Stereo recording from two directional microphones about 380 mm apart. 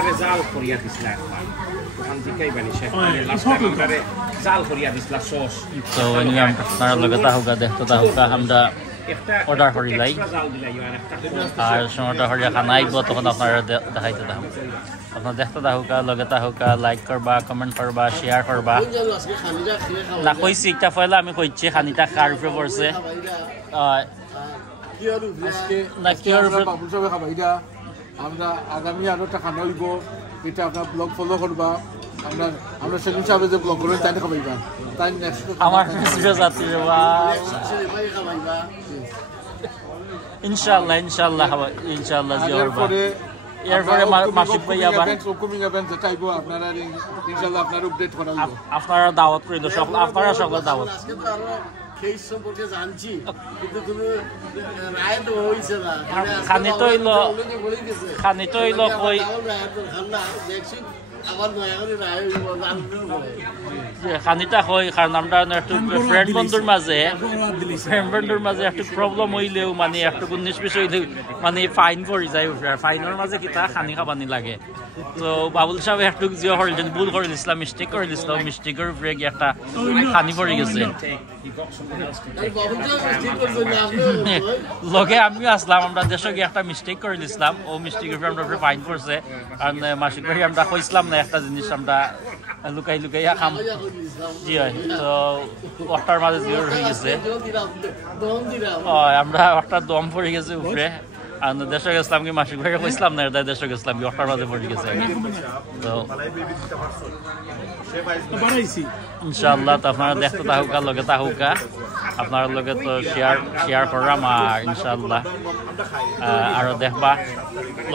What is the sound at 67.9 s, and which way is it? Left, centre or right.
A man's voice, centre.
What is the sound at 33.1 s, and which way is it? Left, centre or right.
A man's voice, centre.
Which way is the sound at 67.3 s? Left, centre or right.
Left.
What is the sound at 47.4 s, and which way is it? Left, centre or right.
A man's voice, centre.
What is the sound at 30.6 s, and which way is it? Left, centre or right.
A man's voice, centre.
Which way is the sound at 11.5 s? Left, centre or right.
Centre.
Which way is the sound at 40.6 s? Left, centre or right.
Centre.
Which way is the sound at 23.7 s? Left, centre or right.
Centre.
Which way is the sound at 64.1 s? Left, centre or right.
Centre.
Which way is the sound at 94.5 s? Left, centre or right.
Centre.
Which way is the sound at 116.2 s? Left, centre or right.
Centre.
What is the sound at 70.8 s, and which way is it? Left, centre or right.
A man's voice, centre.